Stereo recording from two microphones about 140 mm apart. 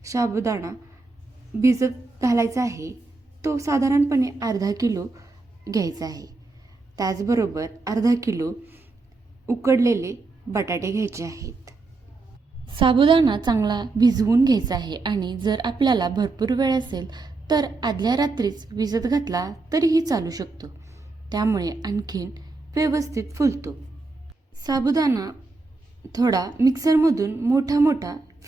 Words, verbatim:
साबुदाणा भिजत घालायचा आहे. तो साधारणपणे अर्धा किलो घ्यायचा आहे. त्याचबरोबर अर्धा किलो उकडलेले बटाटे घ्यायचे आहेत. साबुदाणा चांगला भिजवून घ्यायचा आहे आणि जर आपल्याला भरपूर वेळ असेल तर आदल्या रात्रीच भिजत घातला तरीही चालू शकतो. त्यामुळे आणखीन व्यवस्थित फुलतो. साबुदाणा थोडा मिक्सरमधून मोठा मोठा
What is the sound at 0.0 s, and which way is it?
A woman's voice, 20° right (ahead or behind).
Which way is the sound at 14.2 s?
25° right (ahead or behind).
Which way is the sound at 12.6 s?
35° right (ahead or behind).